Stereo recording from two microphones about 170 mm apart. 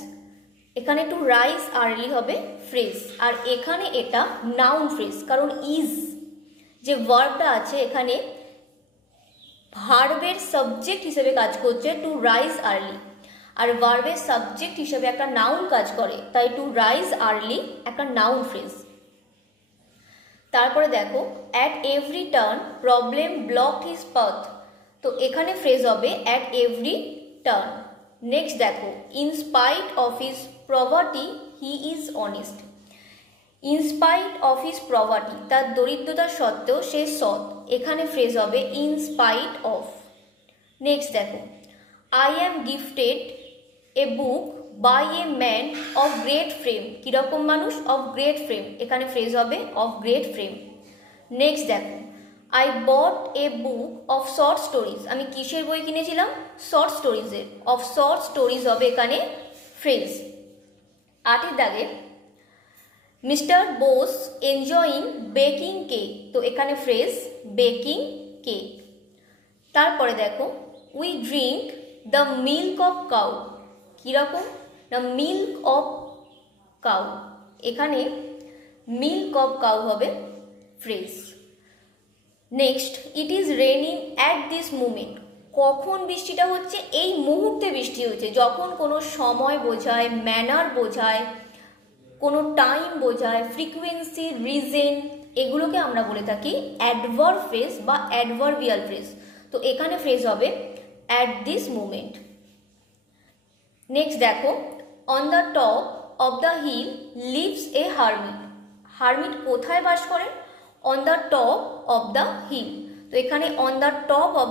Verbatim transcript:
এখানে to rise early হবে phrase, আর এখানে এটা নাউন ফ্রেজ, কারণ ইজ যে ভার্বটা আছে এখানে ভার্বের সাবজেক্ট হিসেবে কাজ করছে টু রাইজ আর্লি, আর ভার্বের সাবজেক্ট হিসেবে একটা নাউন কাজ করে, তাই টু রাইজ আর্লি একটা নাউন ফ্রেজ। তারপরে দেখো at every turn problem blocked his path, তো এখানে ফ্রেজ হবে অ্যাট এভরি টার্ন। নেক্সট দেখো in spite of his poverty he is honest, in spite of his poverty তার দরিদ্রতা সত্ত্বেও সে সৎ, এখানে ফ্রেজ হবে ইন স্পাইট অফ। নেক্সট দেখো I am gifted A book by a man of great frame, কীরকম মানুষ? অফ গ্রেট ফ্রেম, এখানে ফ্রেজ হবে অফ গ্রেট ফ্রেম। নেক্সট দেখো I bought A book of short stories, আমি কিসের বই কিনেছিলাম? শর্ট স্টোরিজের, অফ শর্ট স্টোরিজ হবে এখানে ফ্রেজ। আটের দাগে mister Bose enjoying baking cake, তো এখানে ফ্রেজ বেকিং কেক। তারপরে দেখো we drink the milk of cow, কীরকম? দ্য মিল্ক অফ কাউ, এখানে মিল্ক অফ কাউ হবে phrase. Next it is raining at this moment, কখন বৃষ্টিটা হচ্ছে? এই মুহূর্তে বৃষ্টি হচ্ছে। যখন কোনো সময় বোঝায়, ম্যানার বোঝায়, কোনো টাইম বোঝায়, ফ্রিকুয়েন্সি, রিজন, এগুলোকে আমরা বলে থাকি অ্যাডভার্ব ফ্রেজ বা অ্যাডভার্বিয়াল ফ্রেজ, তো এখানে ফ্রেজ হবে অ্যাট দিস মুমেন্ট। নেক্সট দেখো on the top of the hill leaves a hermit, hermit কোথায় বাস করেন? On the top of the hill, তো এখানে অন দ্য টপ অফ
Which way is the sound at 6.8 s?
40° left (ahead or behind).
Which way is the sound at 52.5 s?
50° left (ahead or behind).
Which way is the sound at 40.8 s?
40° left (ahead or behind).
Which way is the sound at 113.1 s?
55° left (ahead or behind).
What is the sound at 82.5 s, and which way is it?
A woman's voice, 50° left (ahead or behind).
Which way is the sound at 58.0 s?
50° left (ahead or behind).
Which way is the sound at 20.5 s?
35° left (ahead or behind).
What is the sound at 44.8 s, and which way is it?
A woman's voice, 45° left (ahead or behind).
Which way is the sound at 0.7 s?
40° left (ahead or behind).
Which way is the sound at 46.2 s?
45° left (ahead or behind).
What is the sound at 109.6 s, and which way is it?
A woman's voice, 60° left (ahead or behind).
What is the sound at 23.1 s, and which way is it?
A woman's voice, 40° left (ahead or behind).